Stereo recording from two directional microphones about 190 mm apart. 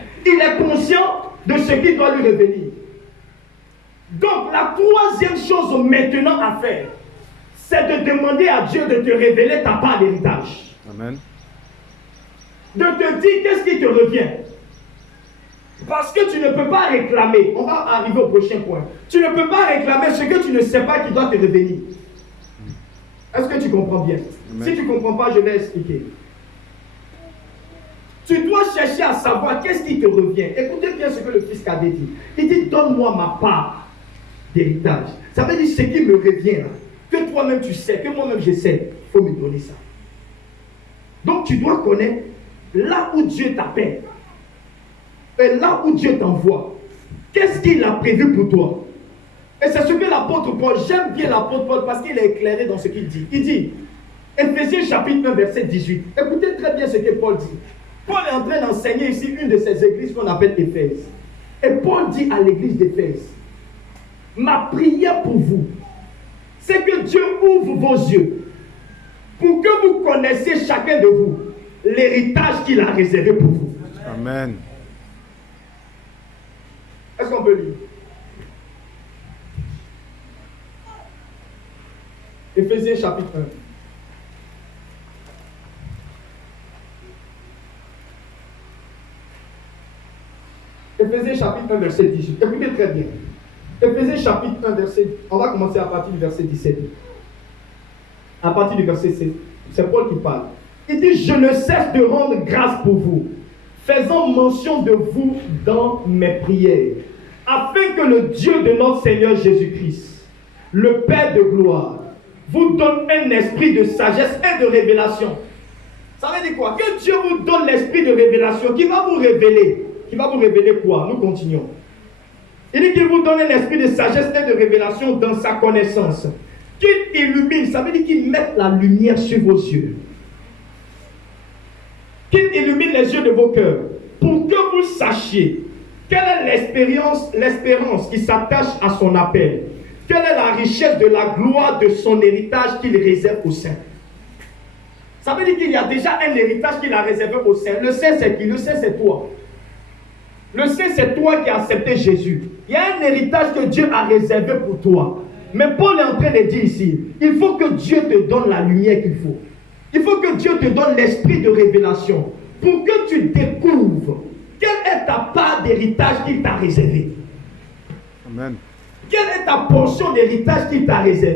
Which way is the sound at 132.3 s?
35° left (ahead or behind).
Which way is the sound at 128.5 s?
50° left (ahead or behind).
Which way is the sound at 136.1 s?
50° left (ahead or behind).